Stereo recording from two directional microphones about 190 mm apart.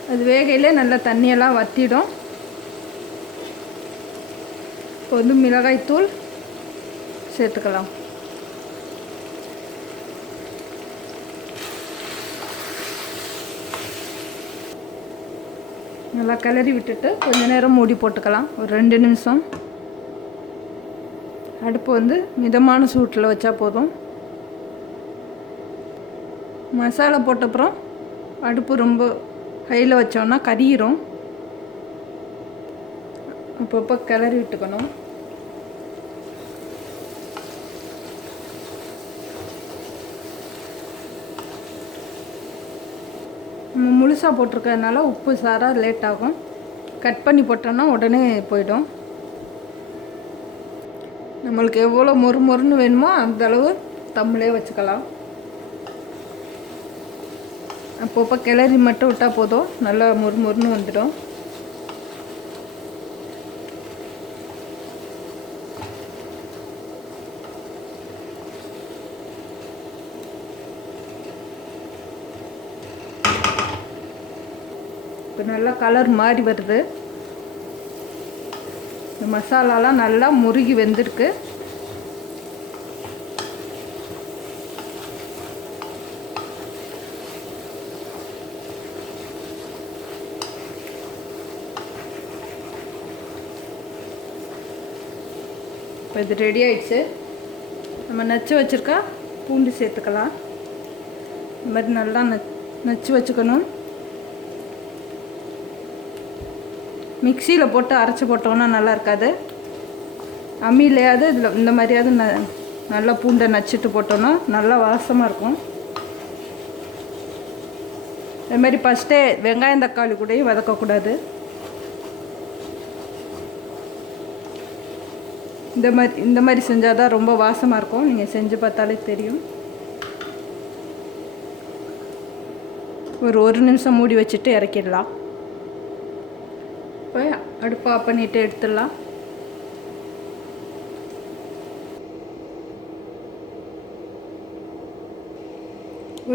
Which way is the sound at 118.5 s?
50° left (ahead or behind).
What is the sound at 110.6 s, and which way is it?
Speech, 55° left (ahead or behind).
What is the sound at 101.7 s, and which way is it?
A woman's voice, 55° left (ahead or behind).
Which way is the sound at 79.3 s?
55° left (ahead or behind).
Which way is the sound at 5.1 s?
55° left (ahead or behind).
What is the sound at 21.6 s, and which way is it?
Speech, 50° left (ahead or behind).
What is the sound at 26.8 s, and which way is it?
Speech, 50° left (ahead or behind).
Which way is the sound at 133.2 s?
60° left (ahead or behind).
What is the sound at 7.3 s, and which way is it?
Speech, 55° left (ahead or behind).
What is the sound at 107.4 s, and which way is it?
Speech, 55° left (ahead or behind).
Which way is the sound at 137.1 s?
60° left (ahead or behind).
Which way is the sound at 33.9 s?
55° left (ahead or behind).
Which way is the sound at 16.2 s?
55° left (ahead or behind).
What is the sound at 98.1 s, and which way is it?
A woman's voice, 55° left (ahead or behind).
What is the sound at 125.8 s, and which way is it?
A man's voice, 60° left (ahead or behind).